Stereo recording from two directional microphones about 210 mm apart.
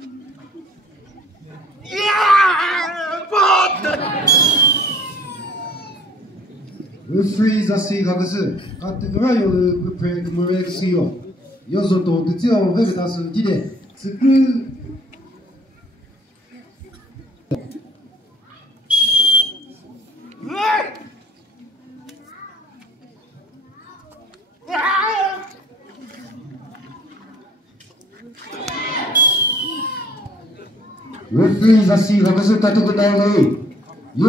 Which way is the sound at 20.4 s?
Centre (ahead or behind).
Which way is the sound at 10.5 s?
20° left (ahead or behind).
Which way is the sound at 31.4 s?
20° left (ahead or behind).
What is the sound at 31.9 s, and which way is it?
A man's voice, 15° left (ahead or behind).